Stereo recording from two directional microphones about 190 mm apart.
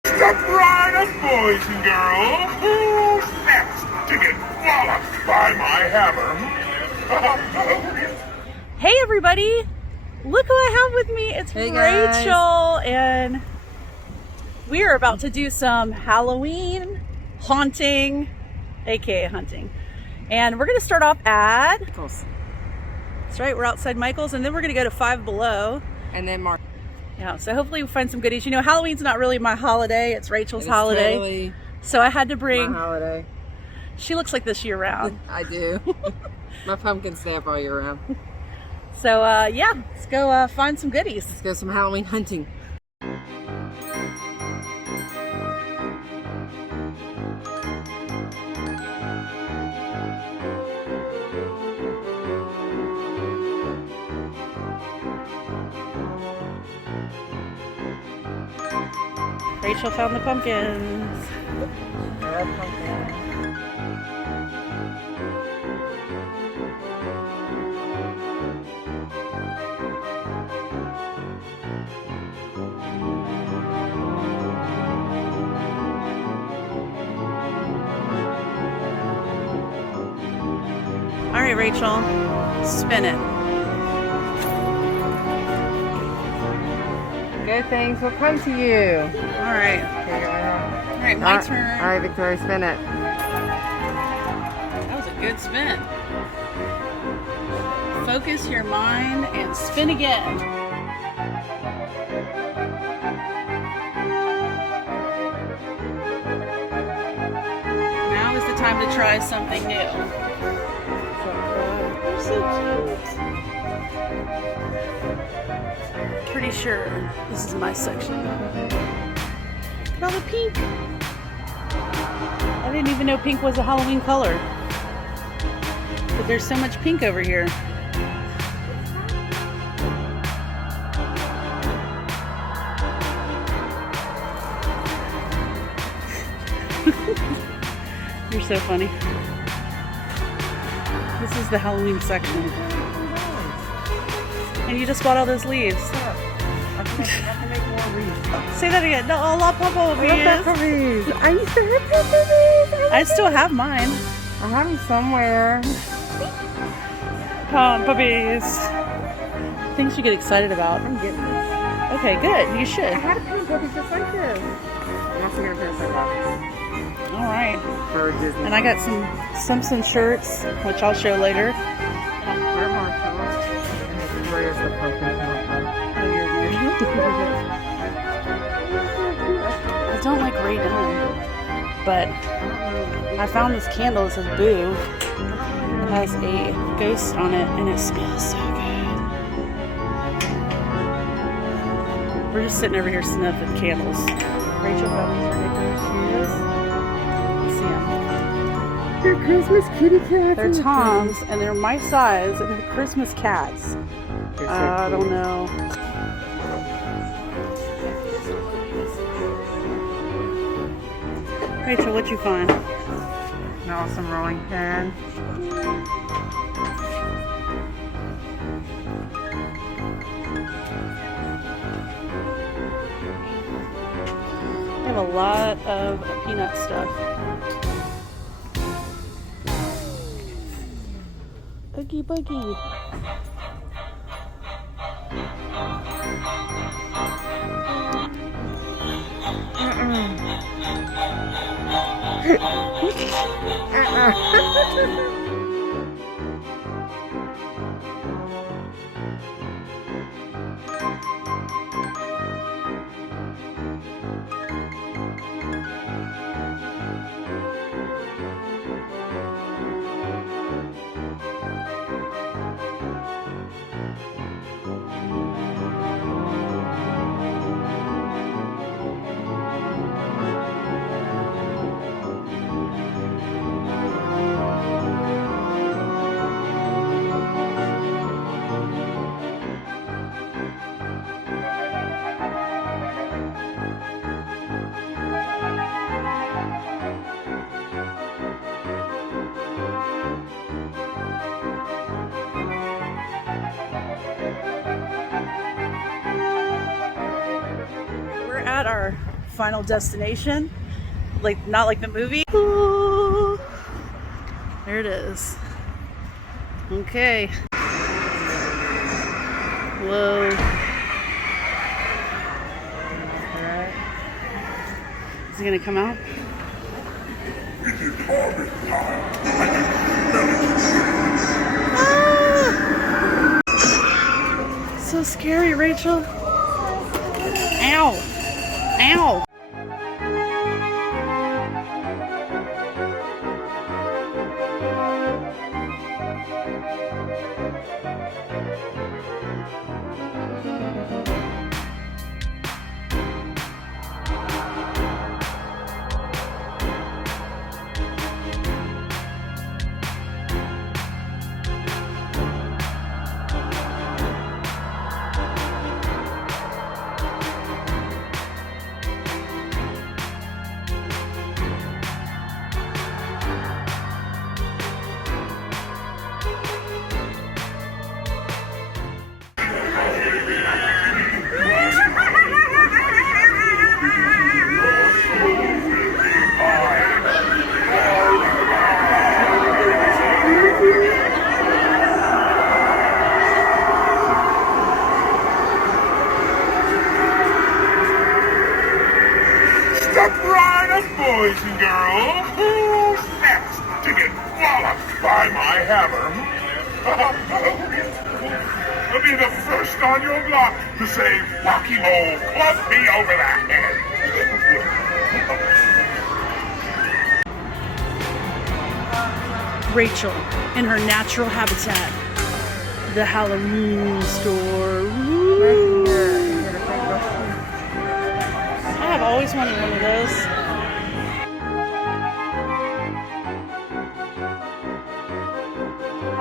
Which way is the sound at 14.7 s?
5° left (ahead or behind).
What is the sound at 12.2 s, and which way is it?
A woman's voice, 5° left (ahead or behind).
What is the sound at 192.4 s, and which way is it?
Speech, 5° right (ahead or behind).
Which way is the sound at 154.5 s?
35° right (ahead or behind).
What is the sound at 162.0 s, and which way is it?
Speech, 15° right (ahead or behind).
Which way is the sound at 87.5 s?
40° left (ahead or behind).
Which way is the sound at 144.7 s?
Centre (ahead or behind).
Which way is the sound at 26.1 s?
45° right (ahead or behind).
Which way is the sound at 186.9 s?
Centre (ahead or behind).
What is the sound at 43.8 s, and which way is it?
Music, centre (ahead or behind).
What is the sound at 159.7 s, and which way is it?
Speech, 20° right (ahead or behind).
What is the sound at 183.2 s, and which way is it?
Speech, centre (ahead or behind).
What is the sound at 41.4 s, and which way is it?
Speech, 25° right (ahead or behind).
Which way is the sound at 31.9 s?
5° left (ahead or behind).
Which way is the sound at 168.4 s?
5° right (ahead or behind).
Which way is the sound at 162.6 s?
Centre (ahead or behind).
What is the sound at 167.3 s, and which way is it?
Music, 5° right (ahead or behind).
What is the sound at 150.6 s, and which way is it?
Speech, 65° right (ahead or behind).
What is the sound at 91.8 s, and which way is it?
Speech, 10° right (ahead or behind).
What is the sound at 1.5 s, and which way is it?
Speech, 10° right (ahead or behind).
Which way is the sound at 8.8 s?
5° left (ahead or behind).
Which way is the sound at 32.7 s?
10° right (ahead or behind).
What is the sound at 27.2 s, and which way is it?
Speech, 5° left (ahead or behind).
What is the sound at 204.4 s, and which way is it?
Speech, 5° left (ahead or behind).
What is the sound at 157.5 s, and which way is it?
Speech, 5° right (ahead or behind).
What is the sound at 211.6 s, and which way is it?
Speech, 10° right (ahead or behind).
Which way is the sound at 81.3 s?
Centre (ahead or behind).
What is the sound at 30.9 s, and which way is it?
Speech, 35° right (ahead or behind).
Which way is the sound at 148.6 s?
Centre (ahead or behind).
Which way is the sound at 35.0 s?
25° right (ahead or behind).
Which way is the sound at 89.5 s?
5° right (ahead or behind).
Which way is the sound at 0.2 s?
5° right (ahead or behind).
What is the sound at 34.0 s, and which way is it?
Speech, 5° left (ahead or behind).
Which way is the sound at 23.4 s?
Centre (ahead or behind).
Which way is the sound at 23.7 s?
Centre (ahead or behind).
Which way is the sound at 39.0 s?
10° left (ahead or behind).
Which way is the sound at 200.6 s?
15° right (ahead or behind).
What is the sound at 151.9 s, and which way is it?
Speech, centre (ahead or behind).